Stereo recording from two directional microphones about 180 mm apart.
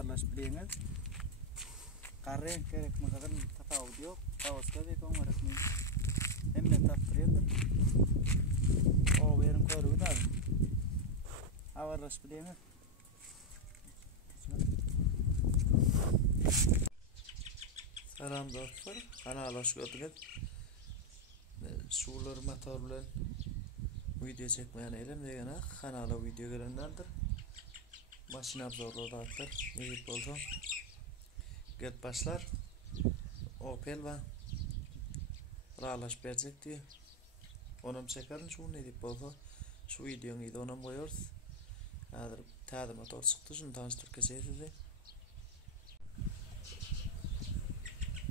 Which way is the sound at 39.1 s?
25° left (ahead or behind).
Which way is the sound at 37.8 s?
Centre (ahead or behind).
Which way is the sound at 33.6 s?
5° left (ahead or behind).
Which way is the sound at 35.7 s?
5° left (ahead or behind).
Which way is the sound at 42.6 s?
5° left (ahead or behind).